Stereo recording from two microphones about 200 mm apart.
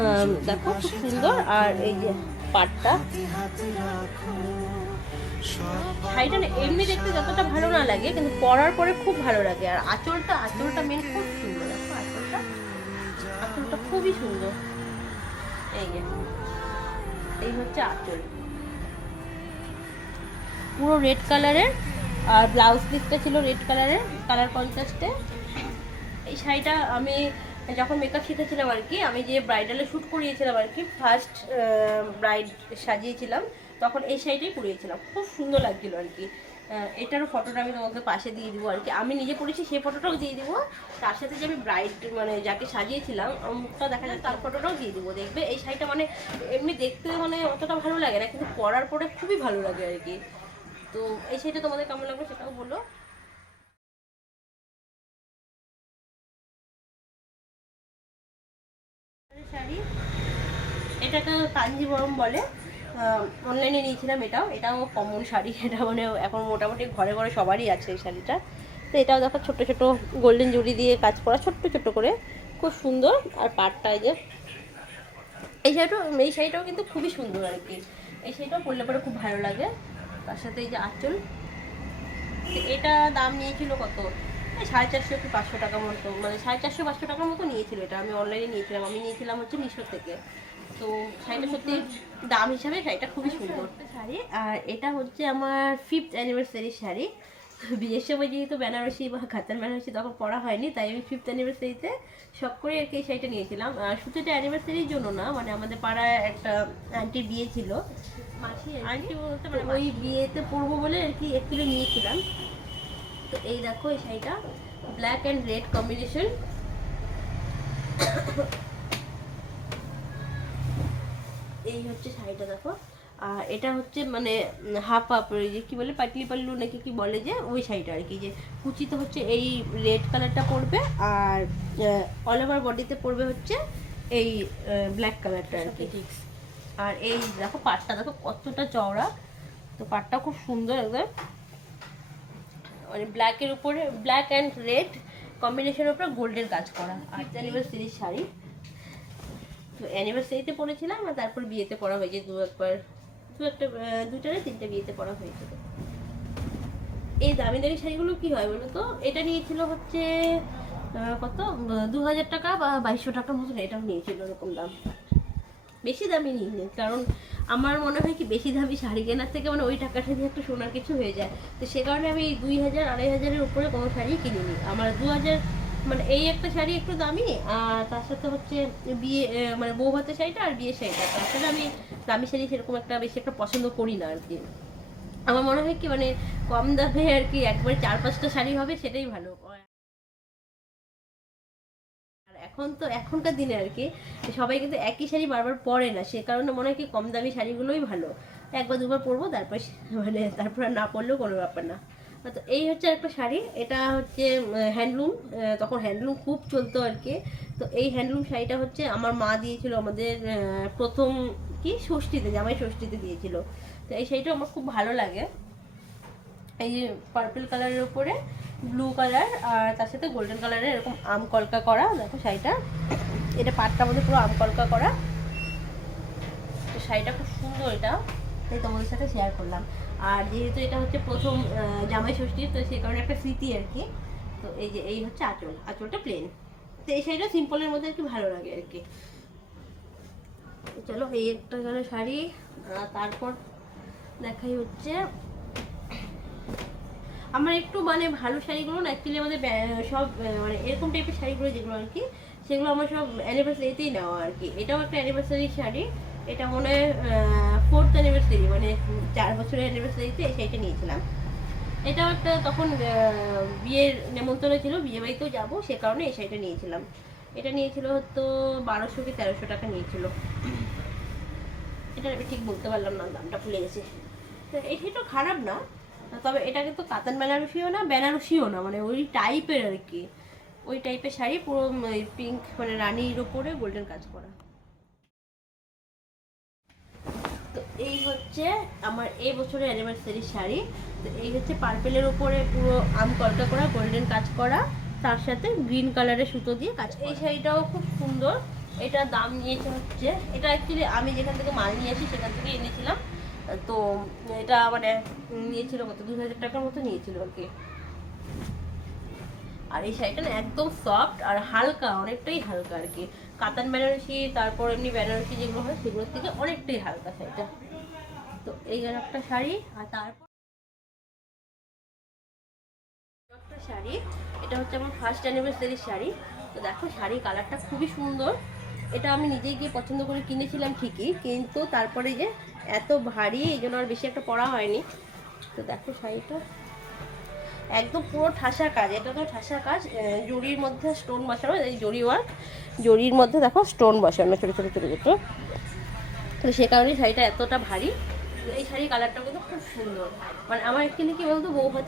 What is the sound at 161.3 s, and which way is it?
A woman's voice, centre (ahead or behind).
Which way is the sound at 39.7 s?
10° left (ahead or behind).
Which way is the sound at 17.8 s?
10° left (ahead or behind).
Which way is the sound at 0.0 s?
Centre (ahead or behind).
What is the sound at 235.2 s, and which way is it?
A woman's voice, 5° right (ahead or behind).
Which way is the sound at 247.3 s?
5° right (ahead or behind).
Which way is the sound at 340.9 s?
Centre (ahead or behind).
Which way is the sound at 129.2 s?
Centre (ahead or behind).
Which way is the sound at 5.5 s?
Centre (ahead or behind).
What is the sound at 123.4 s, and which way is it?
Speech, centre (ahead or behind).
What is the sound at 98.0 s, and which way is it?
A woman's voice, 5° right (ahead or behind).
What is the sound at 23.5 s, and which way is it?
A woman's voice, 15° left (ahead or behind).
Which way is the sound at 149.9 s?
Centre (ahead or behind).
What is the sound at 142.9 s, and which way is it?
A woman's voice, 5° left (ahead or behind).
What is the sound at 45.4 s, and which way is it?
A woman's voice, centre (ahead or behind).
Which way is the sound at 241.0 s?
Centre (ahead or behind).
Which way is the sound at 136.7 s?
10° right (ahead or behind).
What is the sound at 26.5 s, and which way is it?
A woman's voice, centre (ahead or behind).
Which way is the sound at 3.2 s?
Centre (ahead or behind).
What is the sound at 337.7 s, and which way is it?
A woman's voice, 15° left (ahead or behind).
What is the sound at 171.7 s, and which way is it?
A woman's voice, 5° right (ahead or behind).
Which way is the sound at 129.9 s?
15° left (ahead or behind).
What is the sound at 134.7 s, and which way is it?
A woman's voice, 10° right (ahead or behind).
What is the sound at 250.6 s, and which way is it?
A woman's voice, 5° right (ahead or behind).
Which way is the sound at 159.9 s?
Centre (ahead or behind).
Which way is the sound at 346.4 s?
30° left (ahead or behind).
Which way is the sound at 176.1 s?
Centre (ahead or behind).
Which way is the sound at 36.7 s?
5° right (ahead or behind).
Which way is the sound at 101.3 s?
5° right (ahead or behind).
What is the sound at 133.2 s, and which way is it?
Speech, centre (ahead or behind).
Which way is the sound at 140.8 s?
5° left (ahead or behind).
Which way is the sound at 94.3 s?
5° right (ahead or behind).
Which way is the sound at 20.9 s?
5° right (ahead or behind).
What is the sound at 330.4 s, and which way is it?
A woman's voice, 15° right (ahead or behind).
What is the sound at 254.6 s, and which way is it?
A woman's voice, 5° right (ahead or behind).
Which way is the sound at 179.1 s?
Centre (ahead or behind).